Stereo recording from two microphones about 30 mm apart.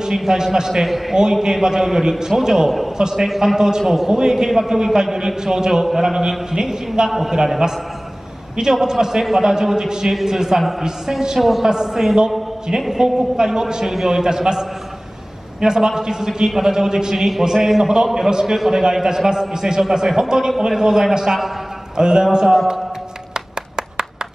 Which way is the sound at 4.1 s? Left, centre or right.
Right.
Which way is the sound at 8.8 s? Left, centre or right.
Right.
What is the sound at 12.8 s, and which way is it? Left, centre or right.
A man's voice, centre.